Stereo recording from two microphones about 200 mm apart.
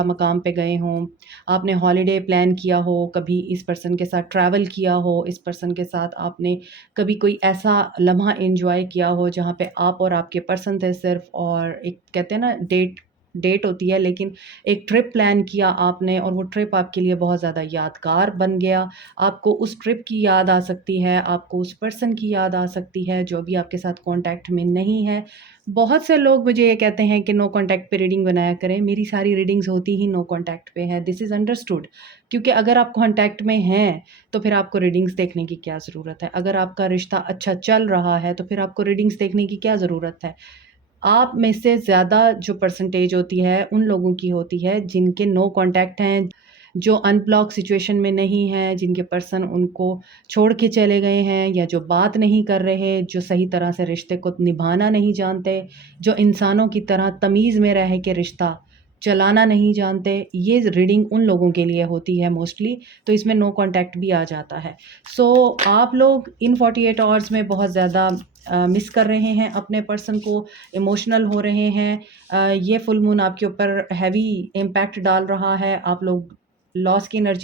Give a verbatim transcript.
मकाम पे गए हों, आपने हॉलिडे प्लान किया हो, कभी इस पर्सन के साथ ट्रैवल किया हो, इस पर्सन के साथ आपने कभी कोई ऐसा लम्हा एंजॉय किया हो जहाँ पे आप और आपके पर्सन थे सिर्फ, और एक कहते हैं ना डेट डेट होती है लेकिन एक ट्रिप प्लान किया आपने और वो ट्रिप आपके लिए बहुत ज़्यादा यादगार बन गया। आपको उस ट्रिप की याद आ सकती है, आपको उस पर्सन की याद आ सकती है जो अभी आपके साथ कांटेक्ट में नहीं है। बहुत से लोग मुझे ये कहते हैं कि नो कांटेक्ट पे रीडिंग बनाया करें। मेरी सारी रीडिंग्स होती ही नो कांटेक्ट पे है। दिस इज़ अंडरस्टूड, क्योंकि अगर आप कांटेक्ट में हैं तो फिर आपको रीडिंग्स देखने की क्या ज़रूरत है। अगर आपका रिश्ता अच्छा चल रहा है तो फिर आपको रीडिंग्स देखने की क्या ज़रूरत है। आप में से ज़्यादा जो परसेंटेज होती है उन लोगों की होती है जिनके नो कांटेक्ट हैं, जो अनब्लॉक सिचुएशन में नहीं है, जिनके पर्सन उनको छोड़ के चले गए हैं, या जो बात नहीं कर रहे, जो सही तरह से रिश्ते को निभाना नहीं जानते, जो इंसानों की तरह तमीज़ में रह के रिश्ता चलाना नहीं जानते। ये रीडिंग उन लोगों के लिए होती है मोस्टली, तो इसमें नो कांटेक्ट भी आ जाता है। सो so, आप लोग इन फोर्टी एट आवर्स में बहुत ज़्यादा मिस कर रहे हैं अपने पर्सन को, इमोशनल हो रहे हैं। uh, ये फुल मून आपके ऊपर हैवी इम्पैक्ट डाल रहा है। आप लोग लॉस की एनर्जी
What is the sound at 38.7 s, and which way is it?
Speech, 55° right (ahead or behind).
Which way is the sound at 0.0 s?
60° right (ahead or behind).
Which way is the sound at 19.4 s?
60° right (ahead or behind).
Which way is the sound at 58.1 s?
55° right (ahead or behind).